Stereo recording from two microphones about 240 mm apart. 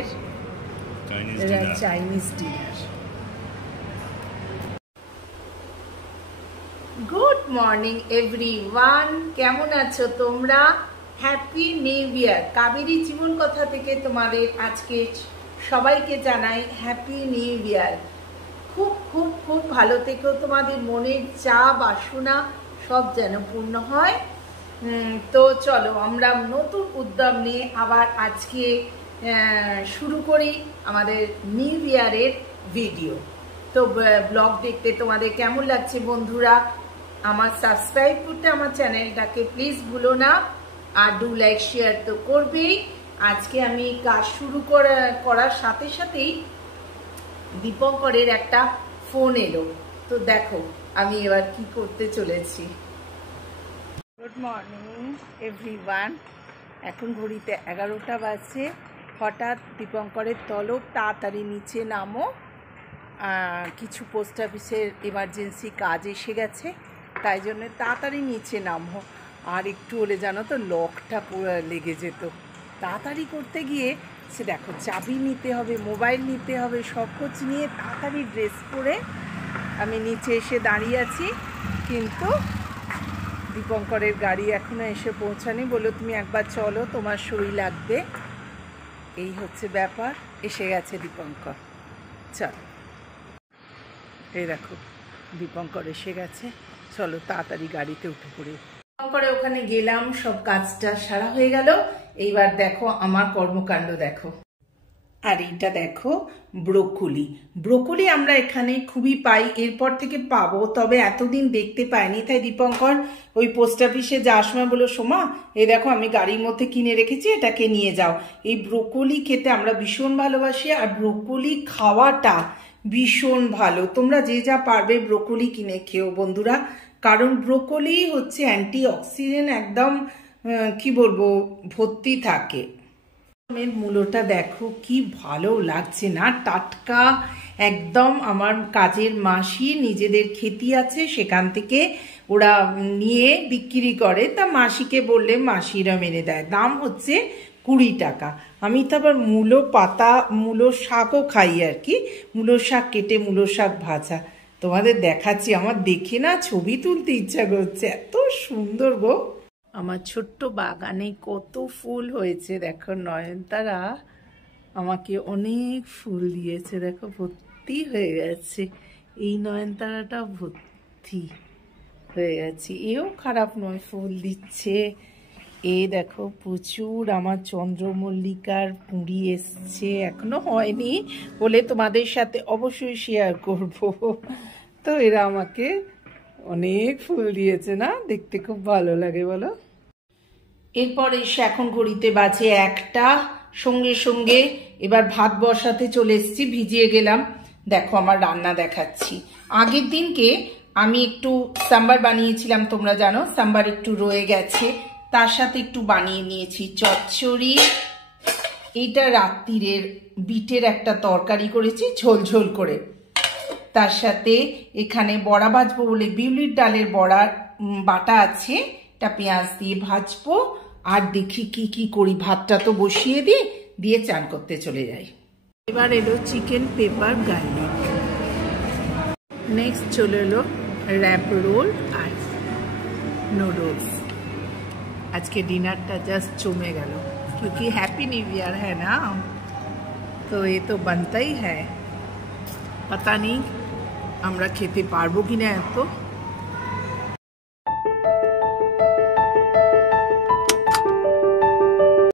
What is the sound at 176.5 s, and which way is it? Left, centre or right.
Speech, centre.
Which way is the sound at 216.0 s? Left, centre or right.
Centre.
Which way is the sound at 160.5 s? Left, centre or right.
Centre.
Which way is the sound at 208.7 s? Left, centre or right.
Centre.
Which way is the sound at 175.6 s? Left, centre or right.
Left.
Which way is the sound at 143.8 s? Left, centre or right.
Centre.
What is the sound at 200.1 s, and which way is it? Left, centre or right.
A woman's voice, centre.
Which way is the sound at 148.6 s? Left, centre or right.
Centre.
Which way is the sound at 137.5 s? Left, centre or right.
Centre.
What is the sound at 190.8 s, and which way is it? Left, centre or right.
A woman's voice, centre.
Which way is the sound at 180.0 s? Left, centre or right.
Centre.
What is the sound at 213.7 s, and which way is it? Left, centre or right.
A woman's voice, centre.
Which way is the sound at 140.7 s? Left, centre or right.
Centre.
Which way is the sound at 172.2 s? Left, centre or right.
Centre.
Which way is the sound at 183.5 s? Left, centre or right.
Centre.